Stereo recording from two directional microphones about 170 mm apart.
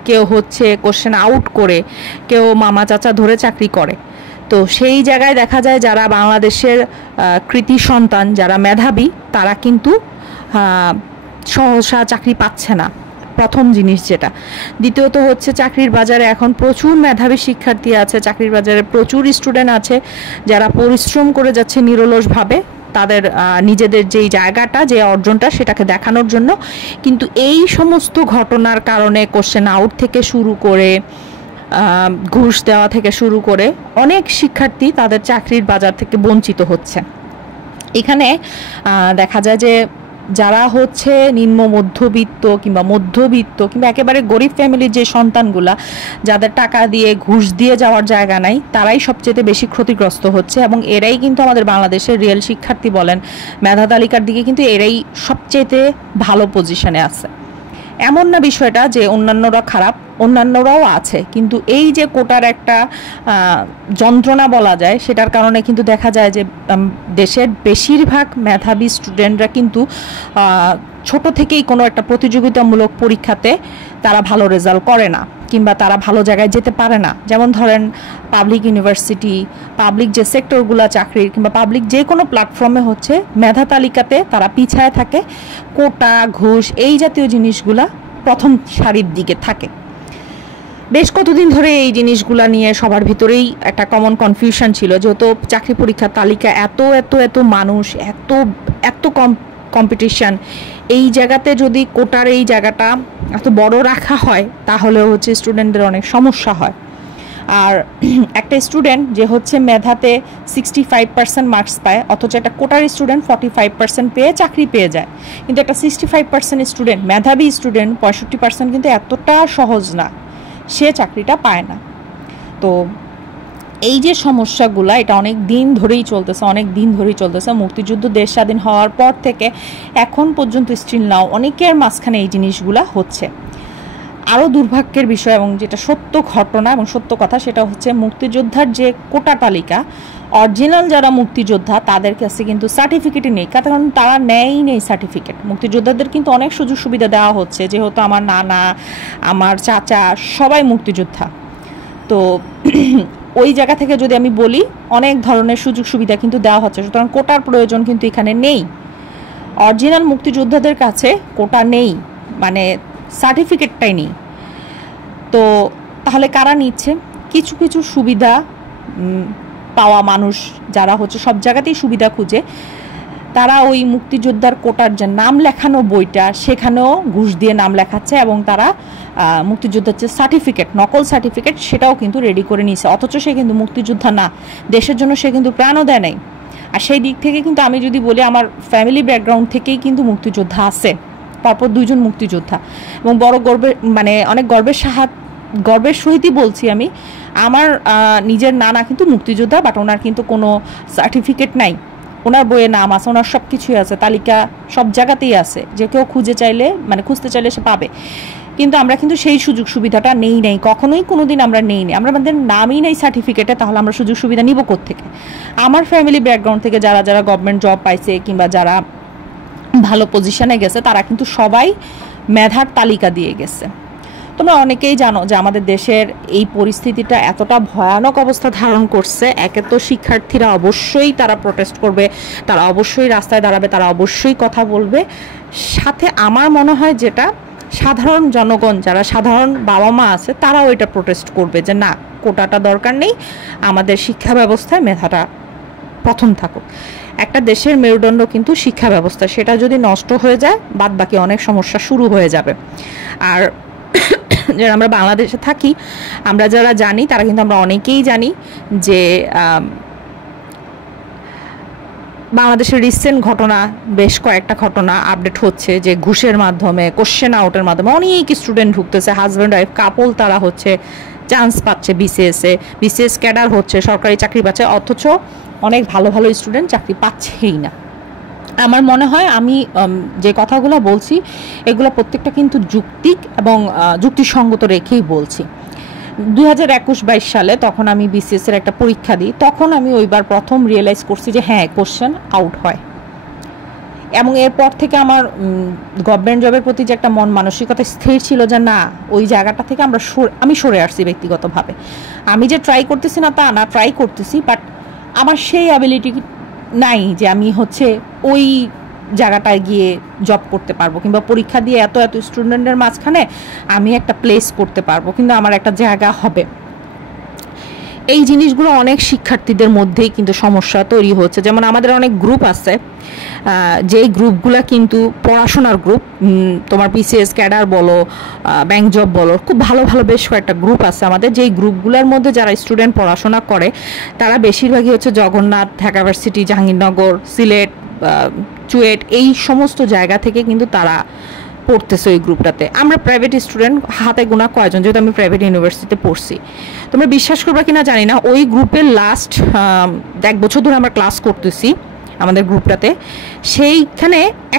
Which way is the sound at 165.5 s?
45° right (ahead or behind).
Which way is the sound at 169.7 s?
40° right (ahead or behind).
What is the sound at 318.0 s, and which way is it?
A woman's voice, 60° right (ahead or behind).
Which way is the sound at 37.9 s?
45° right (ahead or behind).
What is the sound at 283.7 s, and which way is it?
A woman's voice, 50° right (ahead or behind).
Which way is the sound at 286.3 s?
40° right (ahead or behind).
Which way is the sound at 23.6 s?
60° right (ahead or behind).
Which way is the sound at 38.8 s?
65° right (ahead or behind).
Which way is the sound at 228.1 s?
60° right (ahead or behind).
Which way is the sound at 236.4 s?
55° right (ahead or behind).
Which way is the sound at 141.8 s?
45° right (ahead or behind).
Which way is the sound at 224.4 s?
40° right (ahead or behind).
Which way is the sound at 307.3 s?
45° right (ahead or behind).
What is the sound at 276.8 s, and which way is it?
Speech, 50° right (ahead or behind).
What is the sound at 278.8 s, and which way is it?
Speech, 40° right (ahead or behind).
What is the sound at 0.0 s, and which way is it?
Speech, 60° right (ahead or behind).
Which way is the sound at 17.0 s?
80° right.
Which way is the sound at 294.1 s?
50° right (ahead or behind).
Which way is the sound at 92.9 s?
65° right (ahead or behind).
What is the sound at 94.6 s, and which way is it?
A woman's voice, 65° right (ahead or behind).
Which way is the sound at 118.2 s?
40° right (ahead or behind).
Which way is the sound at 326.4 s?
55° right (ahead or behind).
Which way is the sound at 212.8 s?
40° right (ahead or behind).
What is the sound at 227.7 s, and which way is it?
A woman's voice, 30° right (ahead or behind).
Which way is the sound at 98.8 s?
65° right (ahead or behind).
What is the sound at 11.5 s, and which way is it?
Speech, 60° right (ahead or behind).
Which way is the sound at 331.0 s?
65° right (ahead or behind).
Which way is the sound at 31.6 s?
65° right (ahead or behind).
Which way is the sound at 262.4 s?
60° right (ahead or behind).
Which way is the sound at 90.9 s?
50° right (ahead or behind).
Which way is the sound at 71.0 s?
50° right (ahead or behind).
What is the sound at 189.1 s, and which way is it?
A woman's voice, 40° right (ahead or behind).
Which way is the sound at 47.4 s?
55° right (ahead or behind).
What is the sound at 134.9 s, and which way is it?
Speech, 50° right (ahead or behind).